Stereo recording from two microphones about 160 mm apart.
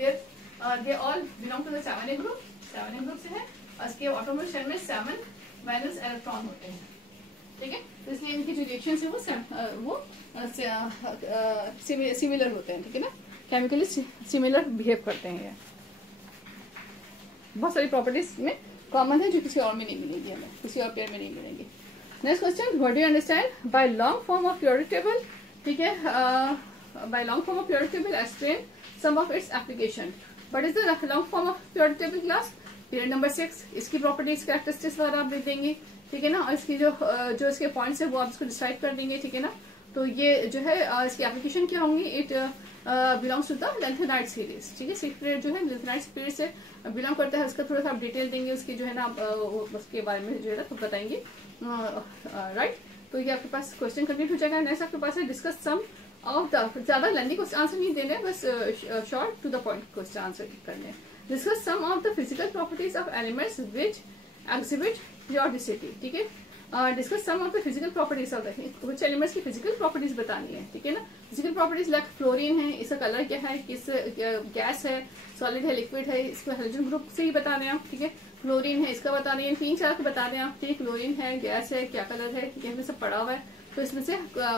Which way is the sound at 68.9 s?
20° left (ahead or behind).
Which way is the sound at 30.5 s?
20° left (ahead or behind).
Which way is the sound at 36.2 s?
20° left (ahead or behind).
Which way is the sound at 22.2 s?
30° left (ahead or behind).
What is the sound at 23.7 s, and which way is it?
A woman's voice, 10° left (ahead or behind).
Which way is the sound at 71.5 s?
20° left (ahead or behind).